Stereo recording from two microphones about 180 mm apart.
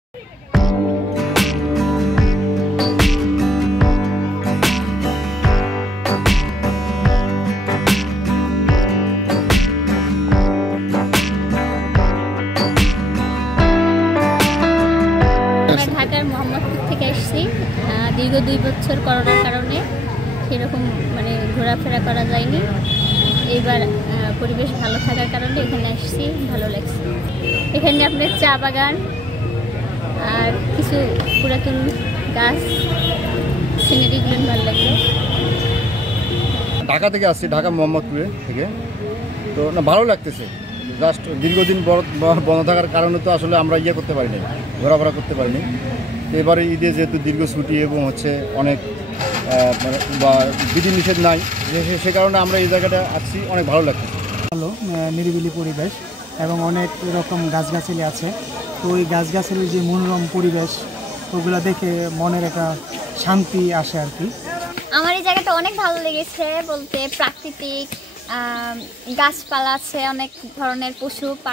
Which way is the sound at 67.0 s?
20° right (ahead or behind).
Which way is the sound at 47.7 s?
40° right (ahead or behind).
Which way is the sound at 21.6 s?
25° right (ahead or behind).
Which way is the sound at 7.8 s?
Centre (ahead or behind).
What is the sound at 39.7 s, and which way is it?
Speech, 35° right (ahead or behind).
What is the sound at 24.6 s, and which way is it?
A woman's voice, 25° right (ahead or behind).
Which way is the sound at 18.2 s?
25° right (ahead or behind).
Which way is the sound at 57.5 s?
25° right (ahead or behind).